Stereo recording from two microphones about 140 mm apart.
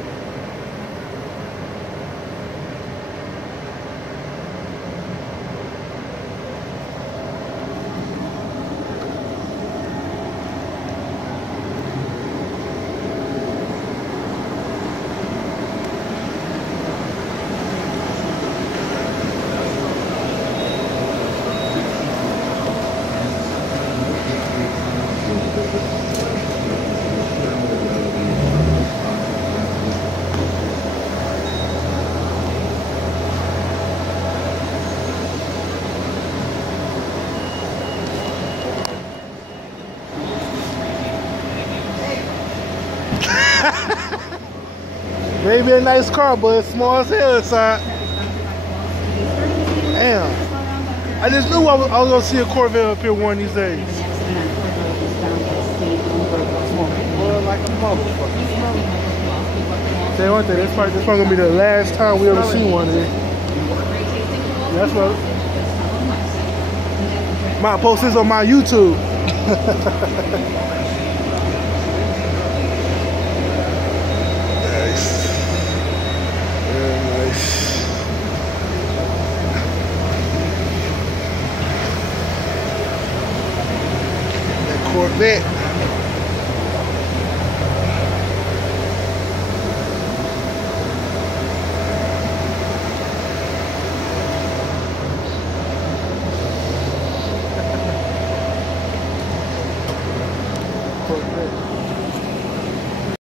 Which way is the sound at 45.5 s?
25° right (ahead or behind).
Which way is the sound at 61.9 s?
25° right (ahead or behind).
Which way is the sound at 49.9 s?
25° right (ahead or behind).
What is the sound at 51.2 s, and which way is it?
Speech, 10° right (ahead or behind).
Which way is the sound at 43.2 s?
5° right (ahead or behind).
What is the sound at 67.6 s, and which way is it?
Speech, 20° right (ahead or behind).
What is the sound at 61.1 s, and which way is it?
Speech, 25° right (ahead or behind).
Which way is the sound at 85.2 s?
Centre (ahead or behind).